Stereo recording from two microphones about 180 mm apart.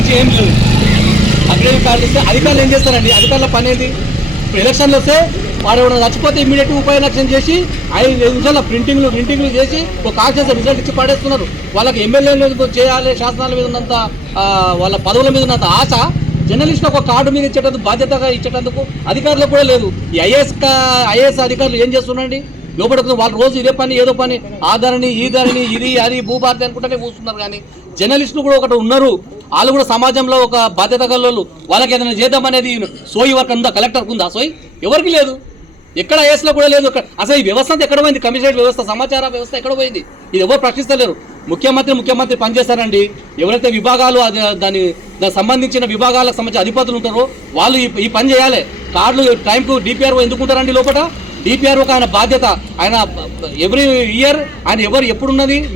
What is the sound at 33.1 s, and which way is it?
A man's voice, 5° right (ahead or behind).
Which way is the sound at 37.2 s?
5° right (ahead or behind).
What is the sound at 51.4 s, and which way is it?
A man's voice, 5° right (ahead or behind).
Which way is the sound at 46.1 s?
10° right (ahead or behind).